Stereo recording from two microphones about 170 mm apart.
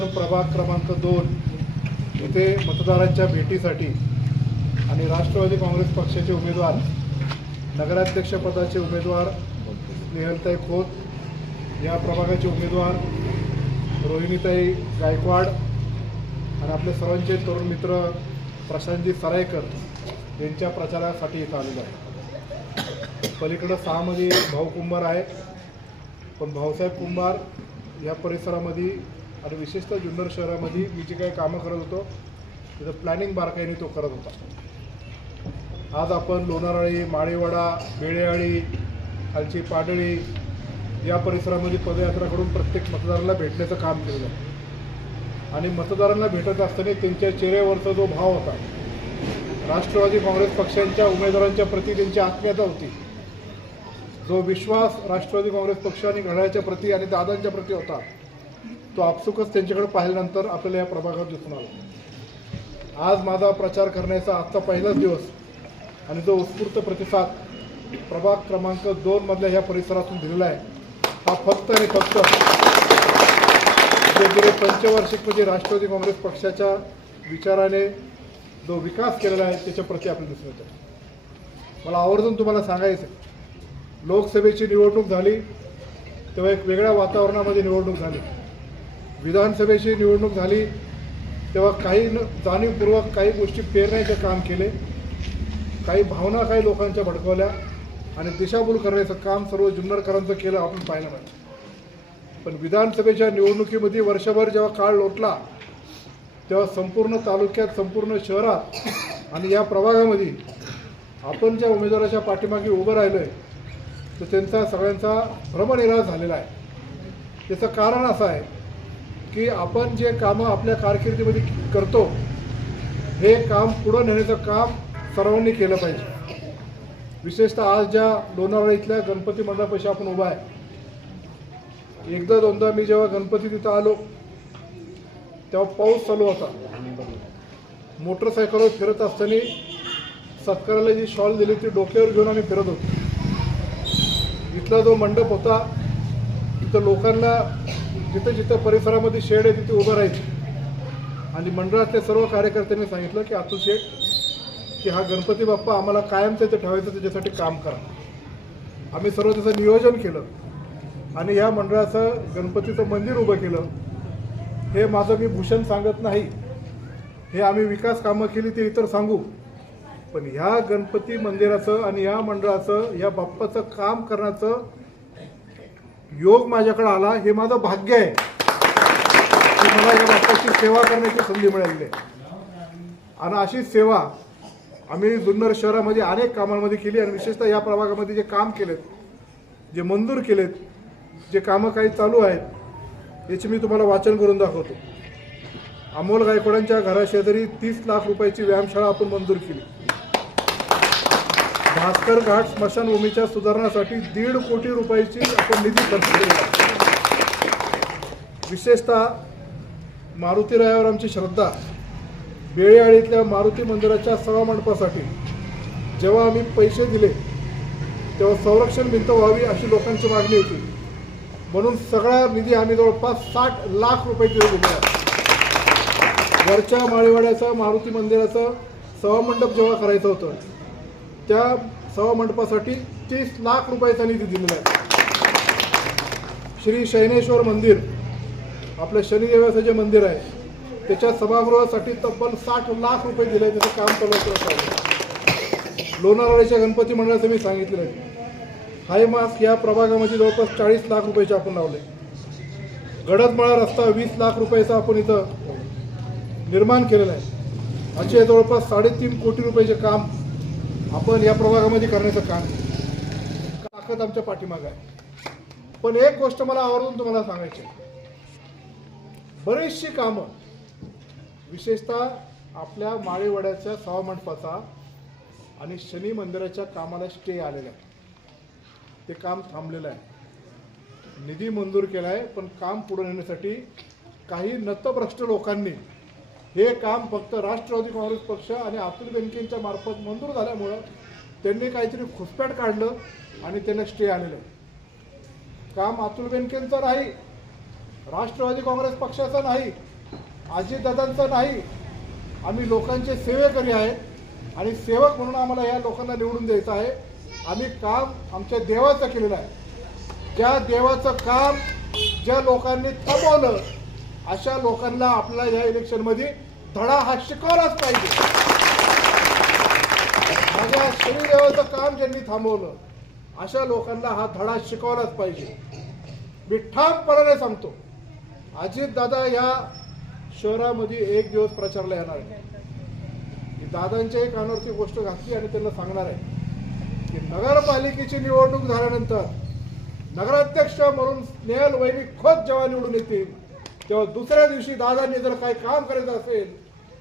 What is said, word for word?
प्रभाग क्रमांक दोन येथे मतदारांच्या भेटीसाठी आणि राष्ट्रवादी काँग्रेस पक्षाचे उमेदवार नगराध्यक्षपदाचे उमेदवार स्नेहलताई खोत, या प्रभागाचे उमेदवार रोहिणीताई गायकवाड आणि आपले सर्वांचे तरुण मित्र प्रशांतजी सरायकर यांच्या प्रचारासाठी इथं आलेलो आहे। पलीकडे सहामध्ये भाऊ कुंभार आहे, पण भाऊसाहेब कुंभार या परिसरामध्ये आणि विशेषतः जुन्नर शहरामध्ये मी जे काही कामं करत होतो तिथं प्लॅनिंग बारकाईने तो करत होता। आज आपण लोणारळी, माळेवाडा, बेळेआळी, खालची पाडळी या परिसरामध्ये पदयात्रा करून प्रत्येक मतदाराला भेटण्याचं काम केलं आहे आणि मतदारांना भेटत असताना त्यांच्या चेहऱ्यावरचा जो भाव होता, राष्ट्रवादी काँग्रेस पक्षांच्या उमेदवारांच्या प्रती त्यांची आत्मीयता होती, जो विश्वास राष्ट्रवादी काँग्रेस पक्ष आणि घड्याळाच्या प्रती आणि दादांच्या प्रती होता, तो आपसुकच त्यांच्याकडे पाहिल्यानंतर आपल्याला या प्रभागात दिसून आला। आज माझा प्रचार करण्याचा आजचा पहिलाच दिवस आणि जो उत्स्फूर्त प्रतिसाद प्रभाग क्रमांक दोन मधल्या ह्या परिसरातून दिलेला आहे, हा फक्त आणि फक्त जे गेले पंचवार्षिक म्हणजे राष्ट्रवादी काँग्रेस पक्षाच्या विचाराने जो विकास केलेला आहे त्याच्या प्रती आपल्याला दिसून येतं। मला आवर्जून तुम्हाला सांगायचं, लोकसभेची निवडणूक झाली तेव्हा एक वेगळ्या वातावरणामध्ये निवडणूक झाली, विधानसभेची निवडणूक झाली तेव्हा काही जाणीवपूर्वक काही गोष्टी पेरण्याचे काम केले, काही भावना काही लोकांच्या भडकवल्या आणि दिशाभूल करण्याचं काम सर्व जुन्नरकरांचं केलं आपण पाहिलं पाहिजे। पण विधानसभेच्या निवडणुकीमध्ये वर्षभर जेव्हा काळ लोटला तेव्हा संपूर्ण तालुक्यात, संपूर्ण शहरात आणि या प्रभागामध्ये आपण ज्या उमेदवाराच्या पाठीमागे उभं राहिलो आहे तर त्यांचा सगळ्यांचा भ्रमनिरास झालेला आहे। त्याचं कारण असं आहे की आपण जे कामं आपल्या कारकिर्दीमध्ये करतो हे काम पुढं नेण्याचं काम सर्वांनी केलं पाहिजे। विशेषतः आज ज्या लोणावळा इथल्या गणपती मंडळापाशी आपण उभा आहे, एकदा दोनदा मी जेव्हा गणपती तिथं आलो तेव्हा पाऊस चालू होता, मोटरसायकलवर फिरत असताना सत्काराला जी शॉल दिली ती डोक्यावर घेऊन आम्ही फिरत होतो। इथला जो मंडप होता तिथं लोकांना जिथं जिथं परिसरामध्ये शेड आहे तिथे उभं राहायचं आणि मंडळातल्या सर्व कार्यकर्त्यांनी सांगितलं की अतुल शेठ की हा गणपती बाप्पा आम्हाला कायम तिथे ठेवायचं, त्याच्यासाठी काम करा। आम्ही सर्व त्याचं नियोजन केलं आणि ह्या मंडळाचं गणपतीचं मंदिर उभं केलं। हे माझं मी भूषण सांगत नाही, हे आम्ही विकास कामं केली ते इतर सांगू, पण ह्या गणपती मंदिराचं आणि या मंडळाचं या बाप्पाचं काम करण्याचं योग माझ्याकडे आला, हे माझं भाग्य आहे की मला या बाप्पाची सेवा करण्याची संधी मिळालेली आहे। आणि अशी सेवा आम्ही जुन्नर शहरामध्ये अनेक कामांमध्ये केली आणि विशेषतः या प्रभागामध्ये जे काम केलेत जे मंजूर केलेत, जे कामं काही चालू आहेत याची मी तुम्हाला वाचन करून दाखवतो। अमोल गायकवाडांच्या घराशेजारी तीस लाख रुपयाची व्यायामशाळा आपण मंजूर केली। भास्कर घाट स्मशानभूमीच्या सुधारणासाठी दीड कोटी रुपयाची आपण निधी खर्च केला। विशेषतः मारुतीरायावर आमची श्रद्धा, बेळेआळीतल्या मारुती मंदिराच्या सभामंडपासाठी जेव्हा आम्ही पैसे दिले तेव्हा संरक्षण भिंत व्हावी अशी लोकांची मागणी होती, म्हणून सगळा निधी आम्ही जवळपास साठ लाख रुपये दिले। वरच्या माळीवाड्याचं मारुती मंदिराचं सभामंडप जेव्हा करायचं होतं त्या सभामंडपासाठी तीस लाख रुपयाचा निधी दिलेला आहे। श्री शैनेश्वर मंदिर, आपल्या शनिदेवाचं जे मंदिर आहे त्याच्या सभागृहासाठी तब्बल साठ लाख रुपये दिले, त्याचं काम चालू आहे। लोणावळ्याच्या गणपती मंडळाचं मी सांगितलं आहे, हाय मास्क या प्रभागामध्ये जवळपास चाळीस लाख रुपयाचे आपण लावले। गडदमाळा रस्ता वीस लाख रुपयाचा आपण इथं निर्माण केलेला आहे। असे जवळपास साडेतीन कोटी रुपयाचे काम आपण या प्रभागामध्ये करण्याचं काम, ताकद आमच्या पाठीमागं आहे। पण एक गोष्ट मला आवर्जून तुम्हाला सांगायची, बरीचशी कामं विशेषतः आपल्या माळीवाड्याच्या सभामंडपाचा आणि शनी मंदिराच्या कामाला स्टे आलेला आहे, ते काम थांबलेलं आहे। निधी मंजूर केला आहे, पण काम पुढे नेण्यासाठी काही नतभ्रष्ट लोकांनी हे काम फक्त राष्ट्रवादी काँग्रेस पक्ष आणि अतुल बेनकेंच्या मार्फत मंजूर झाल्यामुळं त्यांनी काहीतरी घुसपॅट काढलं आणि त्यांना स्टे आलेलं आहे। काम अतुल बेनकेंचं नाही, राष्ट्रवादी काँग्रेस पक्षाचं नाही, अजितदादांचं नाही। आम्ही लोकांचे सेवेकरी आहेत आणि सेवक म्हणून आम्हाला या लोकांना निवडून द्यायचं आहे। आम्ही काम आमच्या देवाचं केलेलं आहे। ज्या देवाचं काम ज्या लोकांनी थांबवलं अशा लोकांना आपल्या या इलेक्शनमध्ये धडा हा शिकवलाच पाहिजे। माझ्या शनिदेवाचं काम ज्यांनी थांबवलं अशा लोकांना हा धडा शिकवलाच पाहिजे। मी ठामपणाने सांगतो, अजितदादा या शहरामध्ये एक दिवस प्रचारला येणार आहे। मी दादांच्याही कानावरती गोष्ट घातली आणि त्यांना सांगणार आहे की नगरपालिकेची निवडणूक झाल्यानंतर नगराध्यक्ष म्हणून स्नेहल वैनी खोत जेव्हा निवडून येतील तेव्हा दुसऱ्या दिवशी दादांनी जर काही काम करायचं असेल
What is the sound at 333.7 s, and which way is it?
A man's voice, 30° left (ahead or behind).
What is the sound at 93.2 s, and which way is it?
A man's voice, 40° left (ahead or behind).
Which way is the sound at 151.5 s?
35° left (ahead or behind).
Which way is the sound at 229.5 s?
30° left (ahead or behind).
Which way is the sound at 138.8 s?
30° left (ahead or behind).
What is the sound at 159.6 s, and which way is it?
A man's voice, 15° left (ahead or behind).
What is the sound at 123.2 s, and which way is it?
A man's voice, 35° left (ahead or behind).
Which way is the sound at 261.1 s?
25° left (ahead or behind).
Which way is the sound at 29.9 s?
35° left (ahead or behind).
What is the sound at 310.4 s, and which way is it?
A man's voice, 30° left (ahead or behind).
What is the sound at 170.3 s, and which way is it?
A man's voice, 10° left (ahead or behind).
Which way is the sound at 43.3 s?
35° left (ahead or behind).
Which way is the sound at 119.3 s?
35° left (ahead or behind).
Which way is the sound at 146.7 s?
35° left (ahead or behind).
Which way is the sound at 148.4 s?
35° left (ahead or behind).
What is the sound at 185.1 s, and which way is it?
A man's voice, 10° left (ahead or behind).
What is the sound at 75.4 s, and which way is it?
A man's voice, 35° left (ahead or behind).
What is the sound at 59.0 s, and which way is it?
A man's voice, 35° left (ahead or behind).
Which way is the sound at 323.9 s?
25° left (ahead or behind).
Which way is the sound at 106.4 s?
35° left (ahead or behind).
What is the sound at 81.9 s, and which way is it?
A man's voice, 30° left (ahead or behind).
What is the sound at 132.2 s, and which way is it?
A man's voice, 35° left (ahead or behind).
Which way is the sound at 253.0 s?
25° left (ahead or behind).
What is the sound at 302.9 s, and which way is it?
A man's voice, 30° left (ahead or behind).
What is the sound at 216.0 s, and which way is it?
A man's voice, 25° left (ahead or behind).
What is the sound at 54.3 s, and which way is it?
A man's voice, 35° left (ahead or behind).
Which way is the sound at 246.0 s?
30° left (ahead or behind).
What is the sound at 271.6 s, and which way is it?
A man's voice, 30° left (ahead or behind).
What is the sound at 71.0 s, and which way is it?
Speech, 50° left (ahead or behind).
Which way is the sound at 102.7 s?
35° left (ahead or behind).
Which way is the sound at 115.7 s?
35° left (ahead or behind).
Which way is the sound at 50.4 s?
40° left (ahead or behind).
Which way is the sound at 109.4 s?
35° left (ahead or behind).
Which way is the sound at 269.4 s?
30° left (ahead or behind).